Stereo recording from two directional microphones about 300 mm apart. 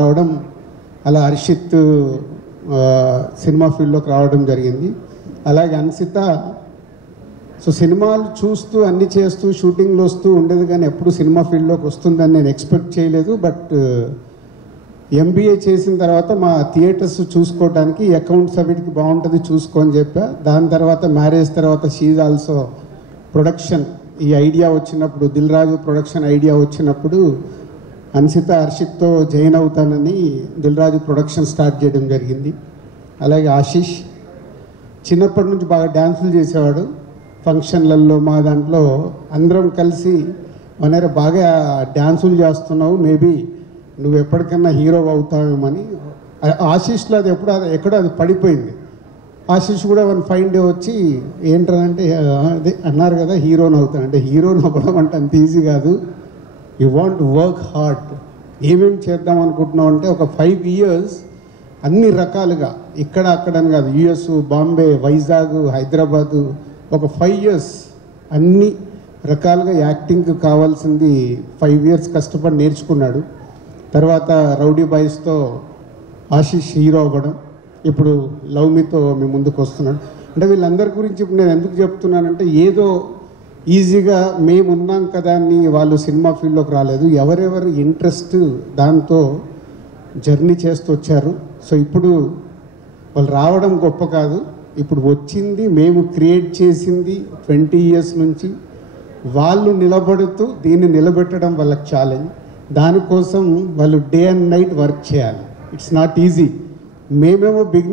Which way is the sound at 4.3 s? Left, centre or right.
Centre.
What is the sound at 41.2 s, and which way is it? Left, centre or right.
A man's voice, centre.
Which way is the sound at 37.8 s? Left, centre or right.
Right.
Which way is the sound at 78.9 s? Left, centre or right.
Right.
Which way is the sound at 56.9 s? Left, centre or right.
Centre.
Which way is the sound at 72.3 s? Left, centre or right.
Right.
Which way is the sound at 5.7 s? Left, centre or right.
Centre.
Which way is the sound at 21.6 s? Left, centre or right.
Centre.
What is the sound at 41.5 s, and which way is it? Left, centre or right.
A man's voice, centre.